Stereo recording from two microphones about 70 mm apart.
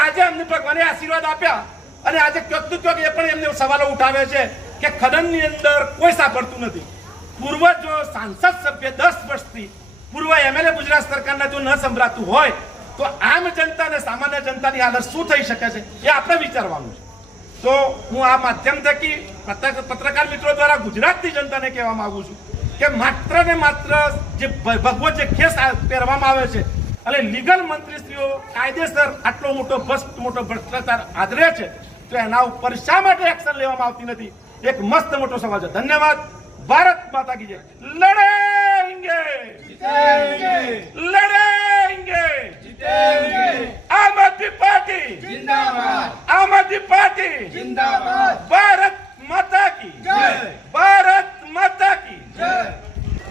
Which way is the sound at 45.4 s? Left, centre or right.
Right.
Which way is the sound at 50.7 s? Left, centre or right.
Centre.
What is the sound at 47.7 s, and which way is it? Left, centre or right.
A man's voice, centre.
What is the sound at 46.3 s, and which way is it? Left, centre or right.
A man's voice, centre.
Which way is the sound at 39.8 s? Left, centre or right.
Left.